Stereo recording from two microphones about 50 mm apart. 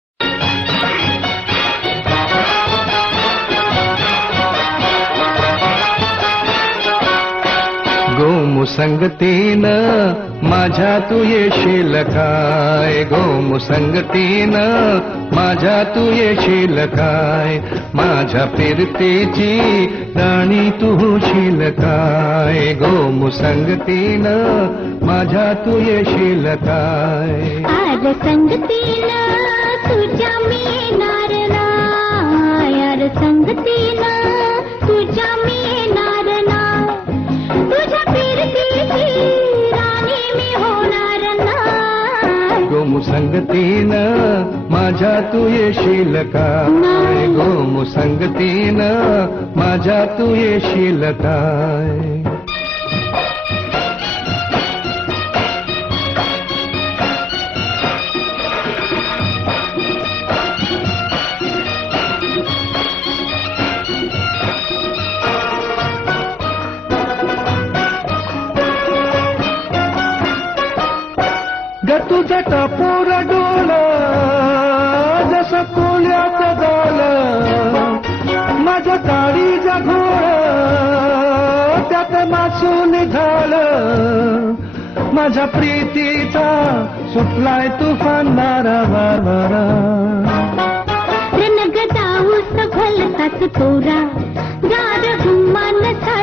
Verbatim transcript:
गोमुसंगतीन माझ्या तू येशील काय, गोमुसंगतीन माझ्या तू येशील काय, माझ्या फिरतेची राणी तू होशील काय, गोमुसंगतीन माझ्या तू येशील काय. आर संगतीन तुझ्या मी येणार नाय, आर संगतीन तुझ्या मी येणार नाय, तुझ्या फिरतीची राणी मी होणार नाय. गोमुसंगतीन माझ्या तू येशील काय, गोमुसंगतीन माझ्या तू येशील काय. ग तुझा टापोरा डोला जसा कोल्याचा दाला, माझ्या काळीचा घोळा त्यात मासून झालं, माझ्या प्रीतीचा सुटलाय तुफान वारा वारा. रणग जाऊस भलताच तोरा गार गुमान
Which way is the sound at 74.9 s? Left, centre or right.
Left.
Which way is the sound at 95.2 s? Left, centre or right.
Left.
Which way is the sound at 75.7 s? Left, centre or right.
Left.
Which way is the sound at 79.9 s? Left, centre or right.
Centre.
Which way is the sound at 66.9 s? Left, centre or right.
Left.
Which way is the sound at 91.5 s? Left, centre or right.
Left.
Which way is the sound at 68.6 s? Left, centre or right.
Left.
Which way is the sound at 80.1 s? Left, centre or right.
Left.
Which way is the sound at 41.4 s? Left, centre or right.
Left.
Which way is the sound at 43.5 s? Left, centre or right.
Left.